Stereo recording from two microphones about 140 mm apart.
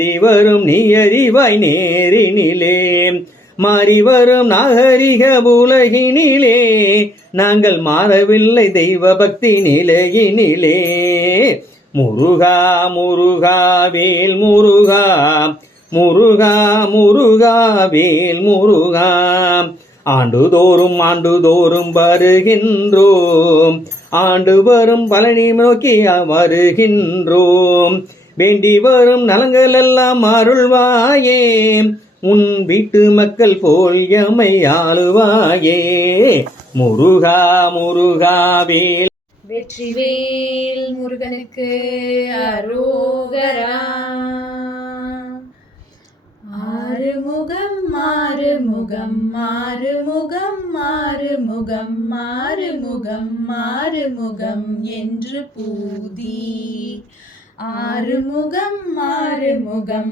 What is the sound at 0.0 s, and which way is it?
Mantra, 15° left (ahead or behind).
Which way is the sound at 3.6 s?
20° left (ahead or behind).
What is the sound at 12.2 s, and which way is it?
Mantra, 20° left (ahead or behind).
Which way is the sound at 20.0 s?
20° left (ahead or behind).